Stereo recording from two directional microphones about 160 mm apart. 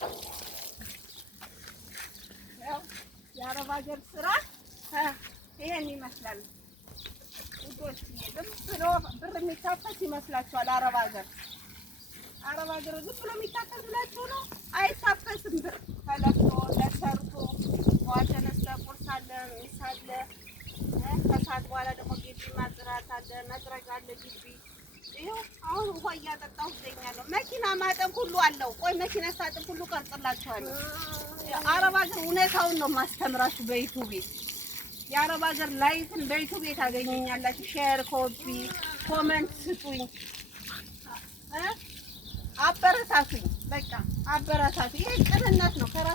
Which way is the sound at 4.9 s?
15° right (ahead or behind).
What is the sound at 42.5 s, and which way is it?
Speech, 15° right (ahead or behind).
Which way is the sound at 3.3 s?
10° right (ahead or behind).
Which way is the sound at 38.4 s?
50° left (ahead or behind).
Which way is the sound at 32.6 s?
20° left (ahead or behind).